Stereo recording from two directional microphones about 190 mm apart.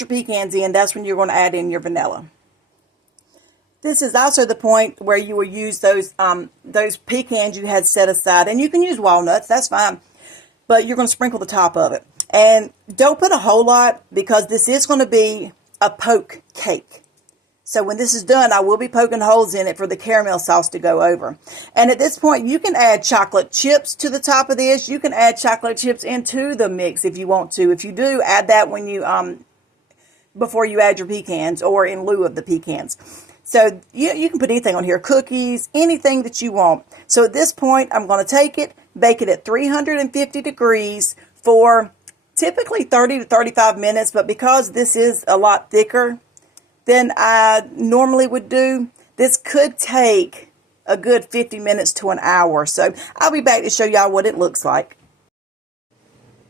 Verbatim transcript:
your pecans in, that's when you're going to add in your vanilla. This is also the point where you will use those um, those pecans you had set aside. And you can use walnuts, that's fine. But you're going to sprinkle the top of it. And don't put a whole lot, because this is going to be a poke cake. So when this is done, I will be poking holes in it for the caramel sauce to go over. And at this point, you can add chocolate chips to the top of this. You can add chocolate chips into the mix if you want to. If you do, add that when you um before you add your pecans, or in lieu of the pecans. So you, you can put anything on here, cookies, anything that you want. So at this point, I'm going to take it, bake it at three hundred fifty degrees for typically thirty to thirty-five minutes. But because this is a lot thicker than I normally would do, this could take a good fifty minutes to an hour. So I'll be back to show y'all what it looks like.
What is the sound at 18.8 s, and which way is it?
Speech, 20° right (ahead or behind).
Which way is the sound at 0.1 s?
25° right (ahead or behind).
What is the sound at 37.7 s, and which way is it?
Speech, 15° right (ahead or behind).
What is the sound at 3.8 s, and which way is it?
Speech, 20° right (ahead or behind).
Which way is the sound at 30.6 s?
10° right (ahead or behind).